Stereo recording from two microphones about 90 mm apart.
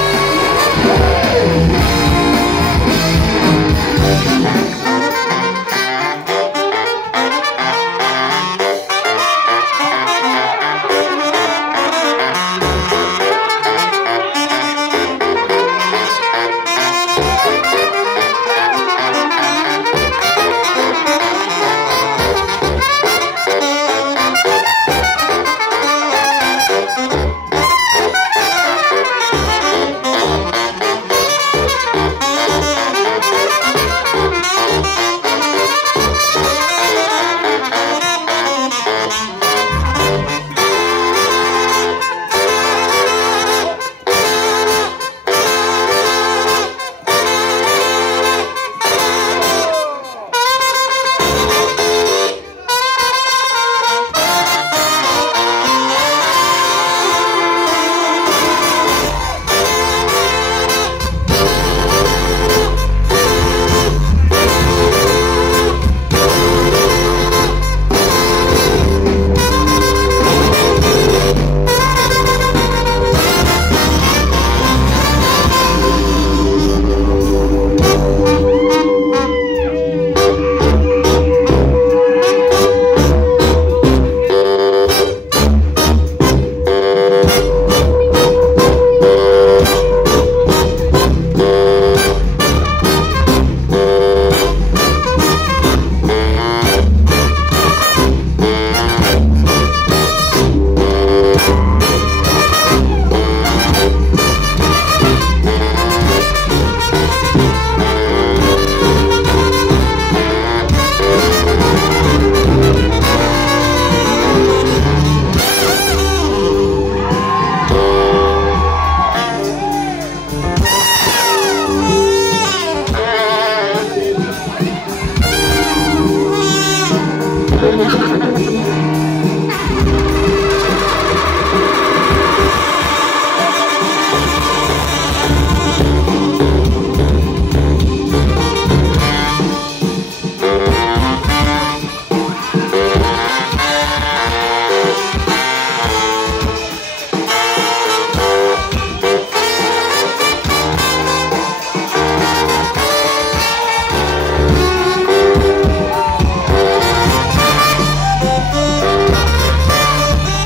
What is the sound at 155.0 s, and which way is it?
Music, 25° right (ahead or behind).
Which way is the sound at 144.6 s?
20° right (ahead or behind).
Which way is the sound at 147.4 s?
25° right (ahead or behind).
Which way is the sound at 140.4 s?
30° right (ahead or behind).